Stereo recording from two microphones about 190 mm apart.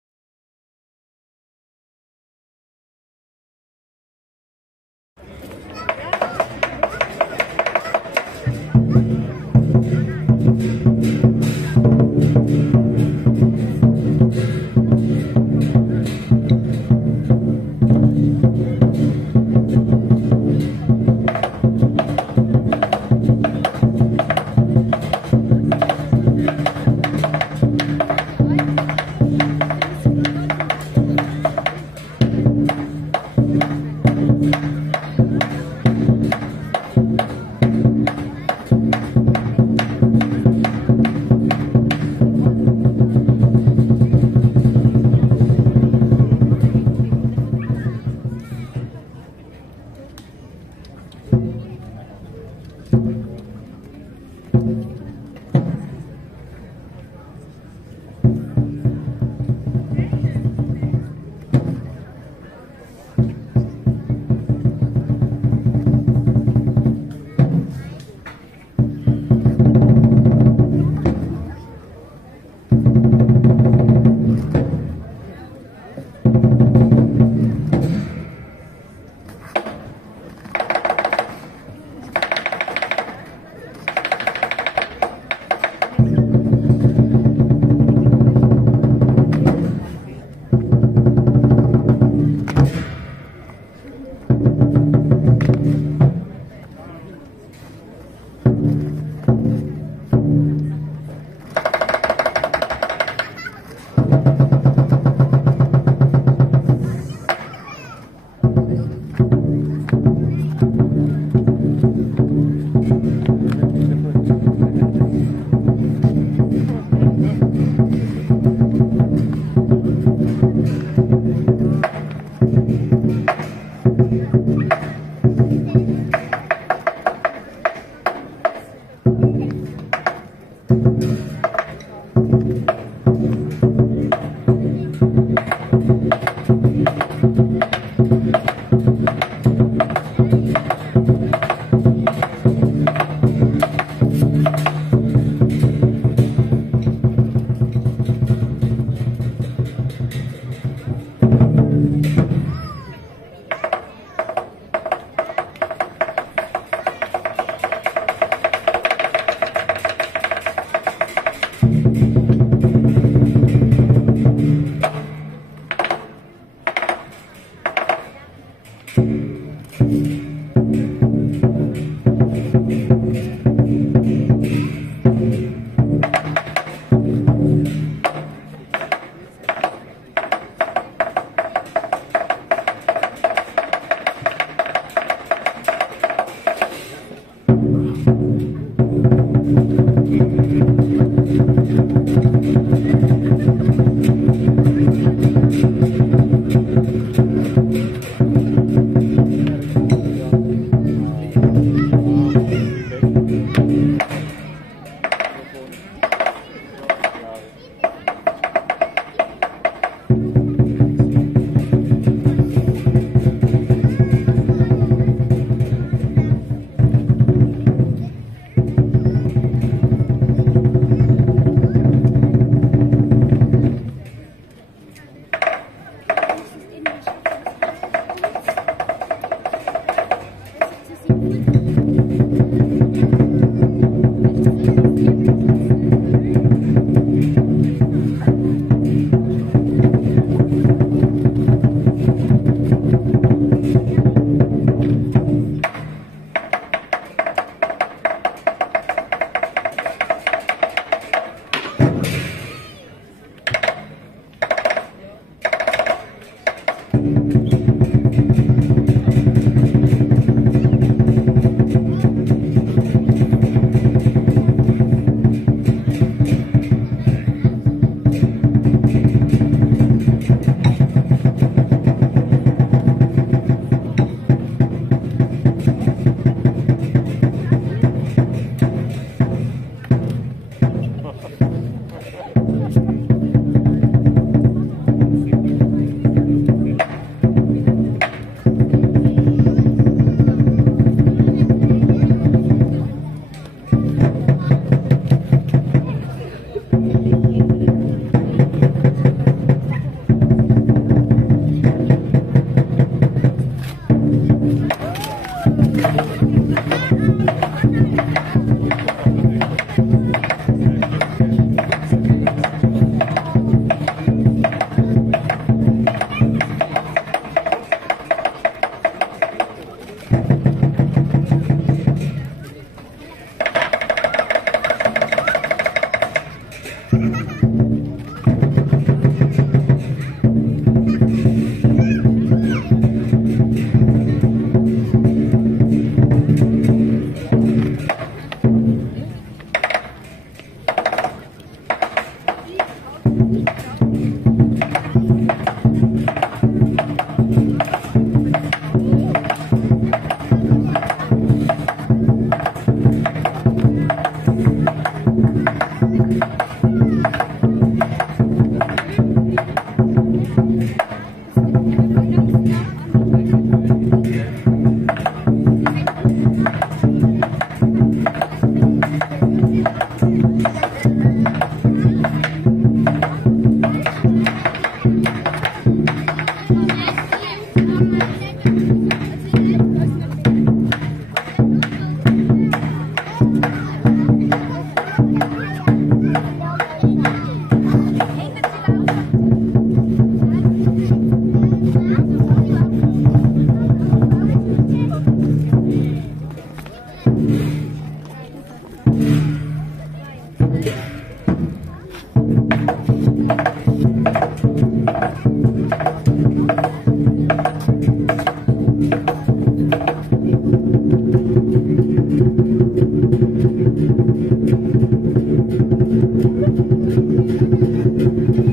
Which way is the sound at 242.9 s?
45° left (ahead or behind).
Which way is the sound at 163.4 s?
40° left (ahead or behind).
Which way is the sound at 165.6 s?
35° left (ahead or behind).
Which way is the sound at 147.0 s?
25° left (ahead or behind).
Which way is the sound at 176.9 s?
25° left (ahead or behind).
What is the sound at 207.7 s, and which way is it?
Music, 40° left (ahead or behind).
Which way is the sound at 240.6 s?
35° left (ahead or behind).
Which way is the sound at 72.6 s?
40° left (ahead or behind).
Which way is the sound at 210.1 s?
35° left (ahead or behind).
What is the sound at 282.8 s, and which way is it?
Music, 50° left (ahead or behind).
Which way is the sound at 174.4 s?
50° left (ahead or behind).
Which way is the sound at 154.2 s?
40° left (ahead or behind).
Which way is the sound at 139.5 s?
25° left (ahead or behind).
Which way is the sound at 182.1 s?
40° left (ahead or behind).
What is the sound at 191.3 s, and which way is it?
Music, 30° left (ahead or behind).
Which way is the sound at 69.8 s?
35° left (ahead or behind).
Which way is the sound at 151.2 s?
30° left (ahead or behind).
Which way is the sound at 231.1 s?
45° left (ahead or behind).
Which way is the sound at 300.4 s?
45° left (ahead or behind).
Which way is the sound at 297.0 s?
40° left (ahead or behind).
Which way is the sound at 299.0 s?
50° left (ahead or behind).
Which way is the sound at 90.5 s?
25° left (ahead or behind).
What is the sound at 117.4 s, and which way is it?
Music, 10° left (ahead or behind).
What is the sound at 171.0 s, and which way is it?
Music, 30° left (ahead or behind).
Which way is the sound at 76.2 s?
35° left (ahead or behind).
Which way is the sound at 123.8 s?
5° left (ahead or behind).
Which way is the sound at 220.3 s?
45° left (ahead or behind).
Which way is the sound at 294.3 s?
70° left (ahead or behind).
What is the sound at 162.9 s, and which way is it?
Music, 25° left (ahead or behind).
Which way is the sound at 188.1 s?
30° left (ahead or behind).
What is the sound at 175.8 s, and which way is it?
Music, 40° left (ahead or behind).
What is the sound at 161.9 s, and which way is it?
Music, 30° left (ahead or behind).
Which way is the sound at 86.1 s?
35° left (ahead or behind).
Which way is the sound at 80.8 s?
35° left (ahead or behind).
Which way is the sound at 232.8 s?
40° left (ahead or behind).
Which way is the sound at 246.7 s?
55° left (ahead or behind).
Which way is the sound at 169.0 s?
30° left (ahead or behind).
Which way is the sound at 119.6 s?
15° left (ahead or behind).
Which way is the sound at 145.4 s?
20° left (ahead or behind).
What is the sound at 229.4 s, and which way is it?
Music, 60° left (ahead or behind).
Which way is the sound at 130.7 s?
10° left (ahead or behind).